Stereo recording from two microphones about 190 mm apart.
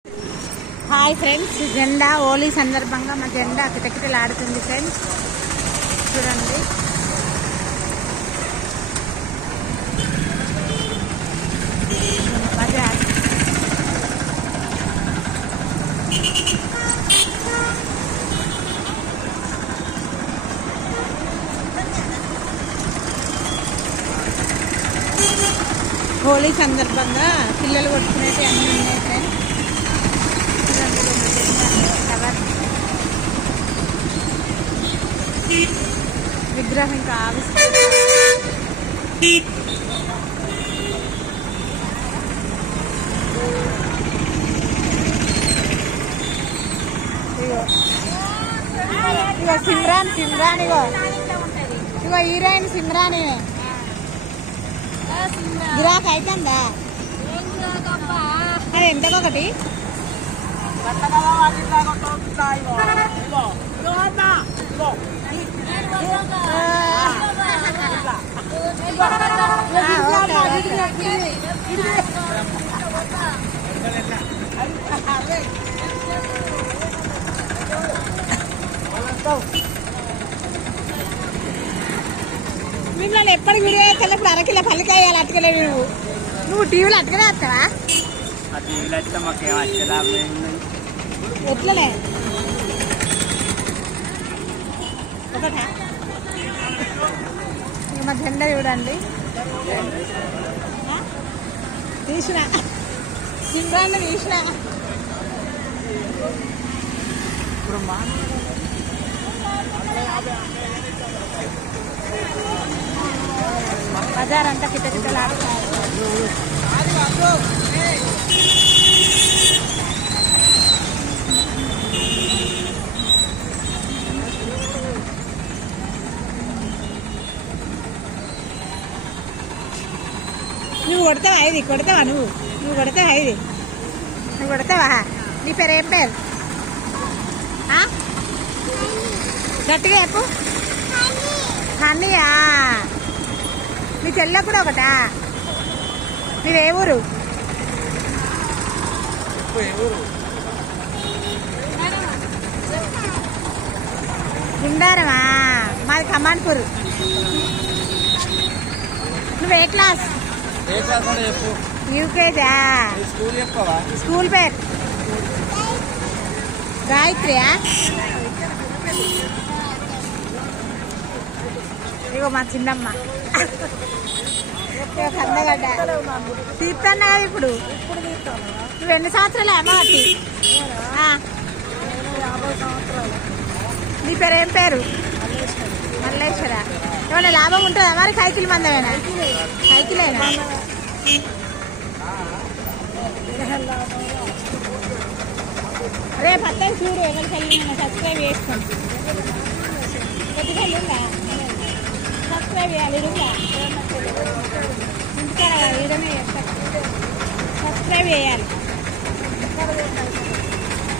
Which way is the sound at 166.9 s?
20° left (ahead or behind).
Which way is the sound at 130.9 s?
30° left (ahead or behind).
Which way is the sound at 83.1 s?
35° left (ahead or behind).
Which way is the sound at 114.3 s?
10° left (ahead or behind).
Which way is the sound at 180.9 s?
25° left (ahead or behind).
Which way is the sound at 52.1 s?
15° left (ahead or behind).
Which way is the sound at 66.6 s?
15° left (ahead or behind).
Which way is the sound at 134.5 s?
10° left (ahead or behind).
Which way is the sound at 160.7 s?
25° right (ahead or behind).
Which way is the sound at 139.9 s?
20° left (ahead or behind).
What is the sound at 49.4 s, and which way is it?
Speech, 10° left (ahead or behind).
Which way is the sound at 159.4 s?
15° left (ahead or behind).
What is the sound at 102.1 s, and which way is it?
Speech, 35° left (ahead or behind).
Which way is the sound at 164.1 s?
10° left (ahead or behind).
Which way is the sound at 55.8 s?
25° left (ahead or behind).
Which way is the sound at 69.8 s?
15° left (ahead or behind).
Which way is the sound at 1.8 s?
15° left (ahead or behind).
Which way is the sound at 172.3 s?
10° left (ahead or behind).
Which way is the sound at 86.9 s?
25° left (ahead or behind).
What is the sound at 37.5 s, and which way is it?
Vehicle, 65° right (ahead or behind).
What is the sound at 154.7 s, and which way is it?
Speech, 15° left (ahead or behind).